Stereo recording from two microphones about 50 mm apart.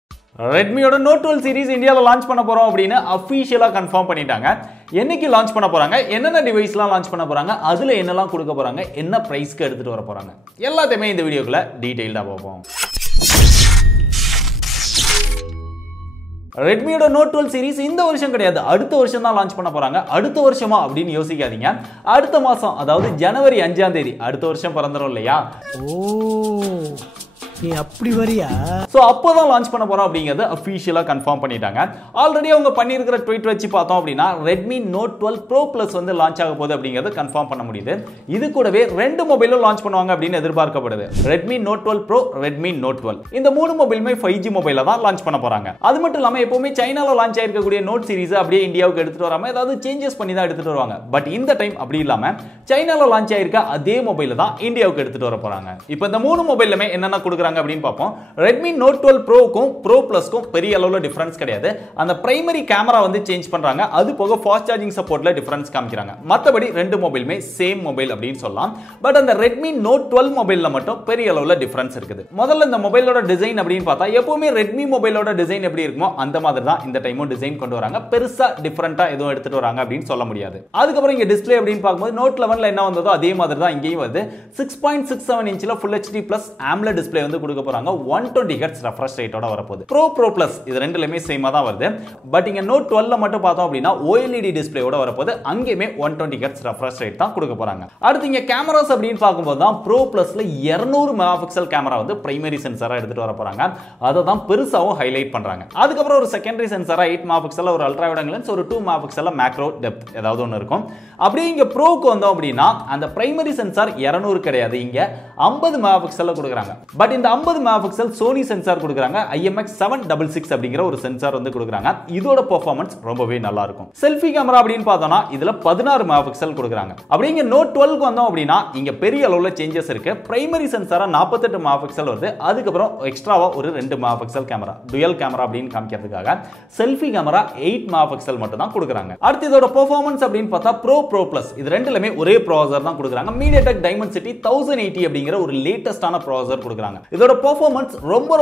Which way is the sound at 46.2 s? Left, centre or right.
Left.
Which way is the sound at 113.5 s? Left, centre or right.
Centre.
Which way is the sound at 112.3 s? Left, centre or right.
Left.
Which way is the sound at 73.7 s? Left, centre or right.
Centre.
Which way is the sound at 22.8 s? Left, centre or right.
Centre.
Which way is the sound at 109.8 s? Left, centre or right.
Centre.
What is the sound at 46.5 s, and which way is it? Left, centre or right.
Speech, centre.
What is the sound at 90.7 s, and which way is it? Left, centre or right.
A man's voice, left.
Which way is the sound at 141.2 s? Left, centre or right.
Left.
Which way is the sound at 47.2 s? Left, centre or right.
Left.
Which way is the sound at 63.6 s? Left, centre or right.
Centre.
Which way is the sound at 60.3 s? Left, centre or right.
Left.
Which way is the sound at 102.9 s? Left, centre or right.
Centre.